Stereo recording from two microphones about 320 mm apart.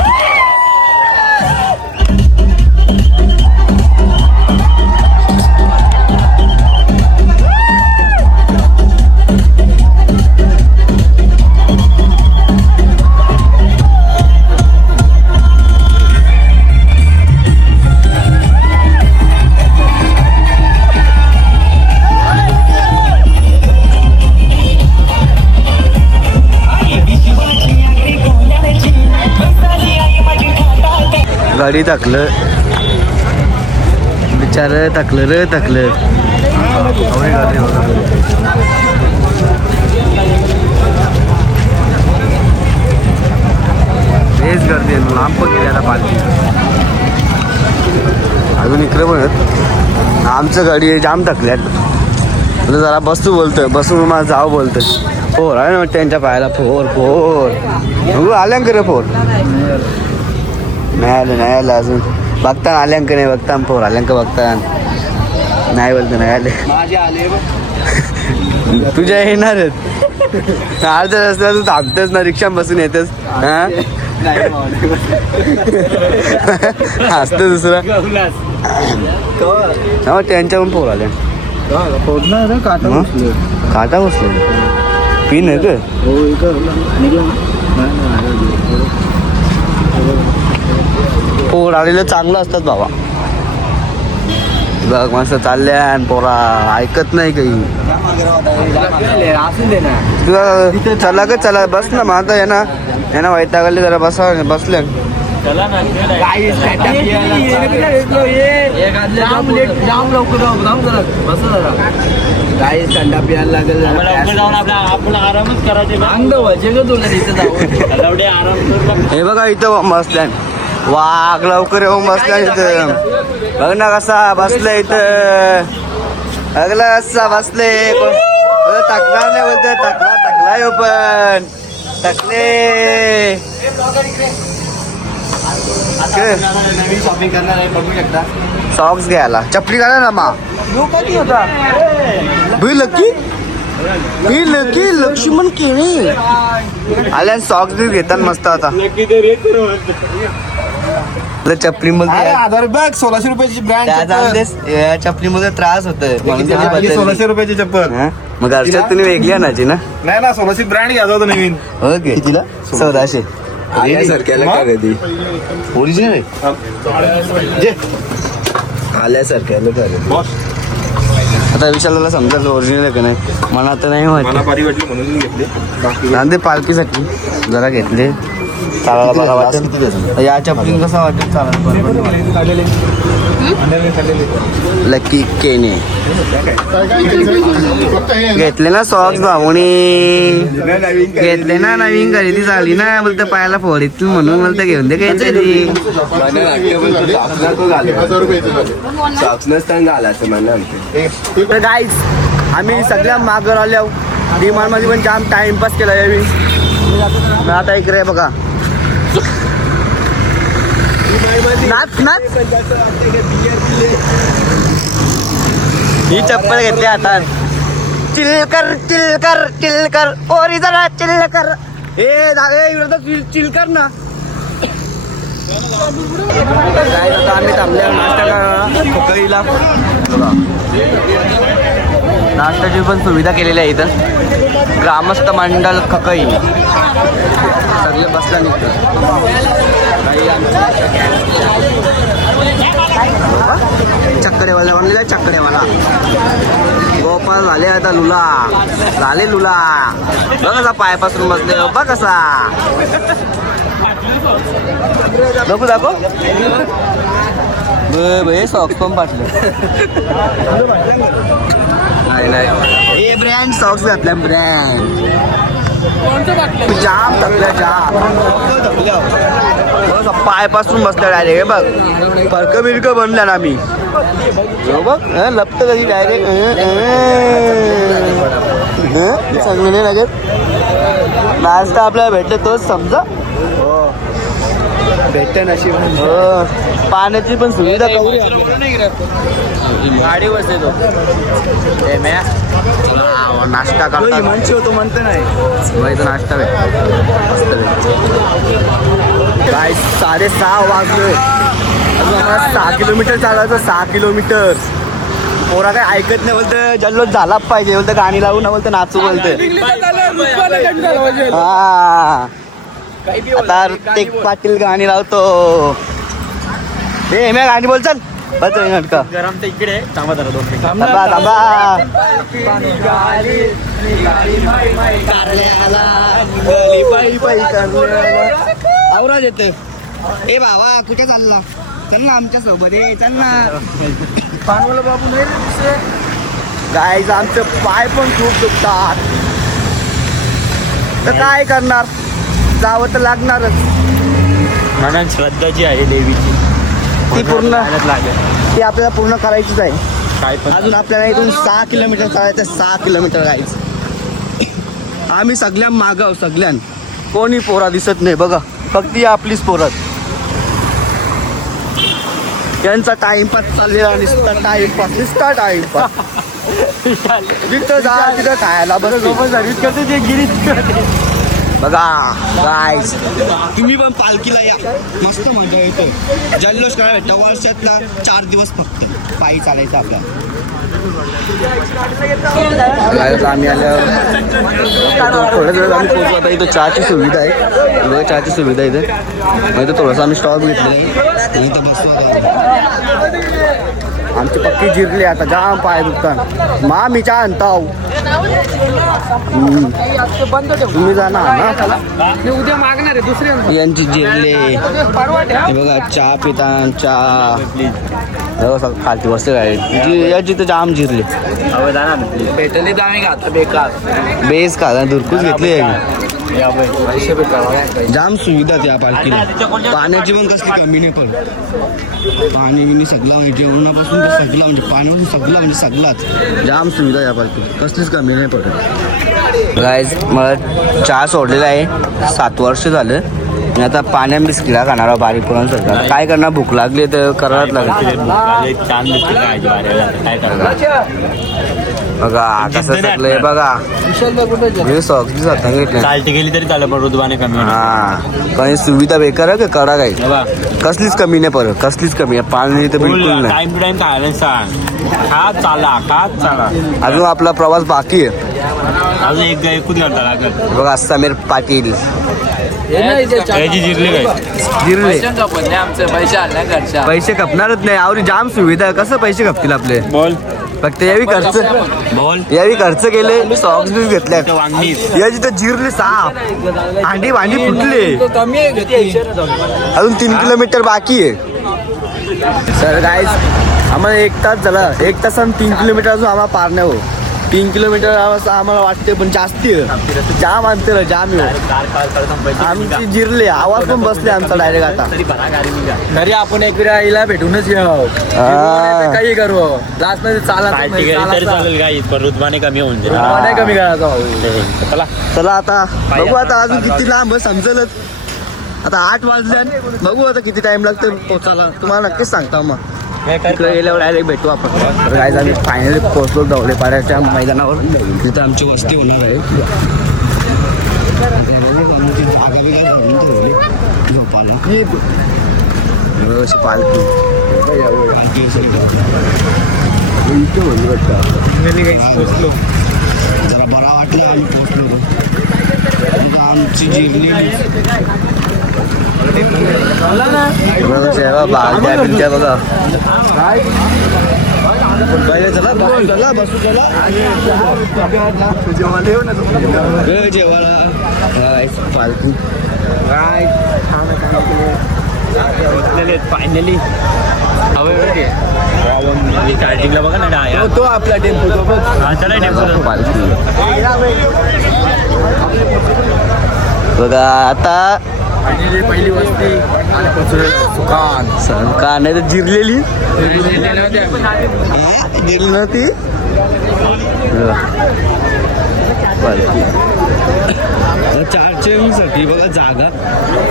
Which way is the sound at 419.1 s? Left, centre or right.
Centre.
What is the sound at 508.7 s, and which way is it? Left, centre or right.
Speech, centre.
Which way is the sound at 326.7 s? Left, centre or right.
Centre.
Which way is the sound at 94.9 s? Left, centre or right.
Centre.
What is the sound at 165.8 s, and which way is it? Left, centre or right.
Speech, left.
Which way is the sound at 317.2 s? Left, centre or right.
Centre.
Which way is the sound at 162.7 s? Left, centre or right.
Centre.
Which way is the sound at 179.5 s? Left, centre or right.
Left.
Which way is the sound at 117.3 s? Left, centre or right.
Centre.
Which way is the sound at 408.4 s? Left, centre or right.
Centre.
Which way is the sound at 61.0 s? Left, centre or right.
Centre.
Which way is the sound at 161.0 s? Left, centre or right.
Centre.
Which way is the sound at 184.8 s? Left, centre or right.
Centre.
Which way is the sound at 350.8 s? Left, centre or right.
Centre.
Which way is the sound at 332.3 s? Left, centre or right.
Left.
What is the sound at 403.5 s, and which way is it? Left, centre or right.
Speech, centre.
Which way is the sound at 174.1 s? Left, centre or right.
Centre.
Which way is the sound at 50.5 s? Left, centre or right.
Centre.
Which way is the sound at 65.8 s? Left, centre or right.
Centre.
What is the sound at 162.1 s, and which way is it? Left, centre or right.
Speech, left.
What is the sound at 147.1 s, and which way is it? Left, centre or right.
Speech, centre.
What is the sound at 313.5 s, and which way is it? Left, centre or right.
Speech, centre.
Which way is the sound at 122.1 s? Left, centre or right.
Centre.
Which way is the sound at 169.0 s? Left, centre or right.
Left.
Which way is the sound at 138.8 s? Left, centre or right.
Centre.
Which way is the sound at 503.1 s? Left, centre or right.
Centre.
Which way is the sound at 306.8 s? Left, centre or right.
Centre.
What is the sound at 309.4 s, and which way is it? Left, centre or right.
A man's voice, right.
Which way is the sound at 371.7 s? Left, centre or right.
Centre.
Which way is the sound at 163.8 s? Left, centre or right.
Left.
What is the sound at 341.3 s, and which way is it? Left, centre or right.
Speech, centre.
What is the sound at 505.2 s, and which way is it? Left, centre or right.
Speech, centre.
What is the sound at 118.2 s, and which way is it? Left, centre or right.
Speech, left.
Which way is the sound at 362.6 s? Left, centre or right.
Centre.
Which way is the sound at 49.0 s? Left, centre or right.
Centre.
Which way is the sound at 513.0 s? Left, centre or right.
Right.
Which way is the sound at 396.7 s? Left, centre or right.
Centre.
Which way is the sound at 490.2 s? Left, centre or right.
Centre.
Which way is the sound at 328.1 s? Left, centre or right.
Right.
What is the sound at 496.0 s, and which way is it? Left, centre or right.
Speech, centre.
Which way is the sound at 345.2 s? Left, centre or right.
Right.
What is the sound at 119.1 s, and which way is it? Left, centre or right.
Speech, centre.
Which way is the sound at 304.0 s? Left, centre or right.
Centre.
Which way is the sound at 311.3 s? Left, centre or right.
Centre.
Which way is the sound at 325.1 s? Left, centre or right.
Centre.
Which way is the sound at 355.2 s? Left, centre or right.
Centre.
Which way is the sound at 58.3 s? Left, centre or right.
Centre.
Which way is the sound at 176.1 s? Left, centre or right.
Centre.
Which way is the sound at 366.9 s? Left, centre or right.
Centre.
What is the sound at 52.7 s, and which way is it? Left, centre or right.
Speech, centre.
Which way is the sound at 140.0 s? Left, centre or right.
Centre.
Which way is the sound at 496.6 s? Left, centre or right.
Centre.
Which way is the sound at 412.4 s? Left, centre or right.
Right.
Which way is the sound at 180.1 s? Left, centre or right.
Centre.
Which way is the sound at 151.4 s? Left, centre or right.
Centre.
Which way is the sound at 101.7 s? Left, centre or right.
Centre.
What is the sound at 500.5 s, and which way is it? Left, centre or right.
Speech, centre.